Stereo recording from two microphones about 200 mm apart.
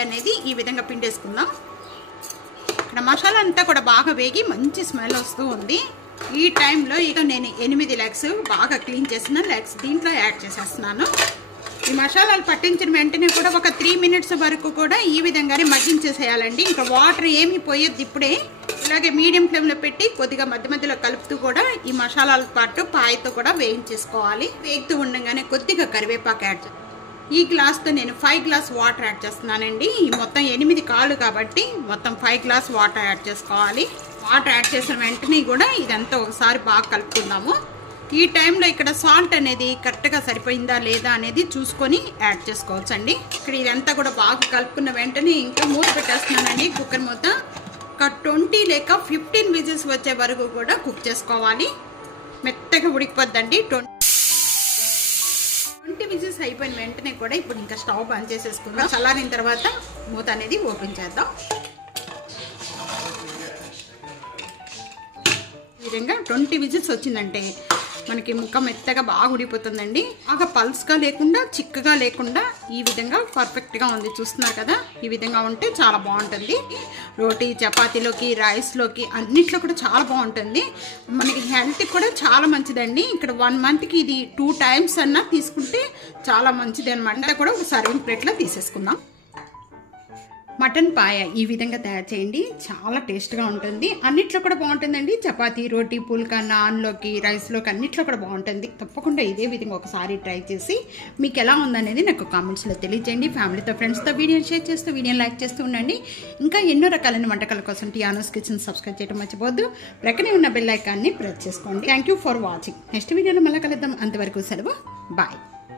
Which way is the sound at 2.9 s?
60° left (ahead or behind).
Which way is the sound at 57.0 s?
50° left (ahead or behind).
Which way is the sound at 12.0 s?
45° left (ahead or behind).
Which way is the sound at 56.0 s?
50° left (ahead or behind).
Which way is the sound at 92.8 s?
40° left (ahead or behind).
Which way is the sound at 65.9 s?
55° left (ahead or behind).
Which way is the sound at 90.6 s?
50° left (ahead or behind).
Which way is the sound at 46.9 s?
55° left (ahead or behind).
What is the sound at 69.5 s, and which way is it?
Speech, 55° left (ahead or behind).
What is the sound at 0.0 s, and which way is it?
A woman's voice, 60° left (ahead or behind).